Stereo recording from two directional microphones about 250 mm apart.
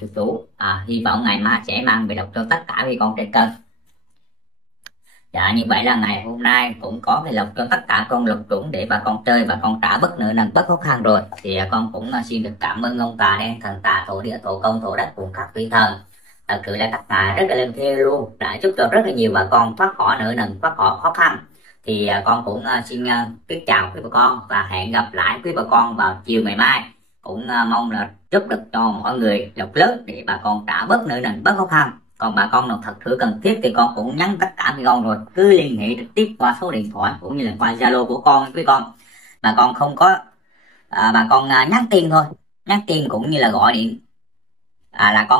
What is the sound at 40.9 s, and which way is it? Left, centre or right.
Speech, centre.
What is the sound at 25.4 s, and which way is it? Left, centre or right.
A man's voice, centre.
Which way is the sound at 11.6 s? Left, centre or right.
Centre.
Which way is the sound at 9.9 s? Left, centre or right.
Left.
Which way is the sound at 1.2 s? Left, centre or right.
Centre.